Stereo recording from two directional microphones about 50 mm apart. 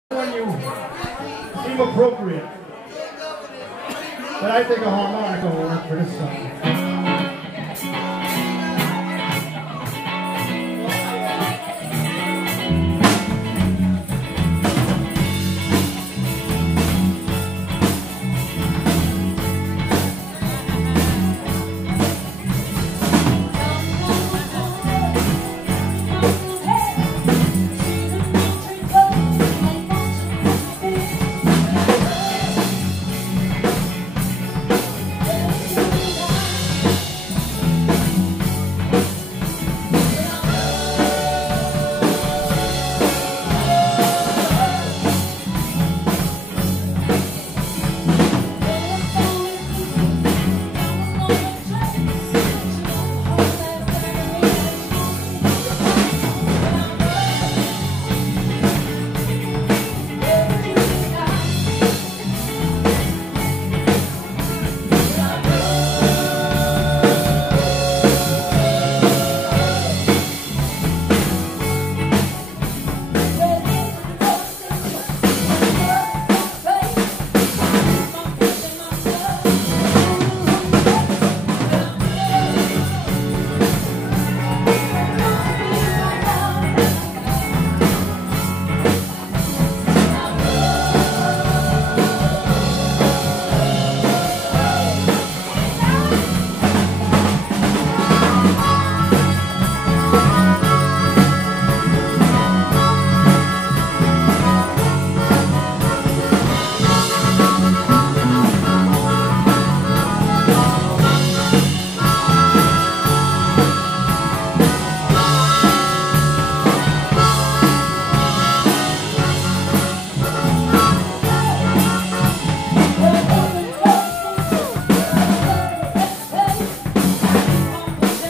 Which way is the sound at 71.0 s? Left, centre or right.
Centre.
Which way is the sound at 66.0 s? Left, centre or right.
Right.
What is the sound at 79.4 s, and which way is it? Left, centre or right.
Drum, right.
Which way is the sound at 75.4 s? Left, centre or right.
Centre.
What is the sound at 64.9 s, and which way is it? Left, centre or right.
Music, centre.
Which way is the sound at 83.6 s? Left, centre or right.
Centre.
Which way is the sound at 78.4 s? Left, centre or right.
Right.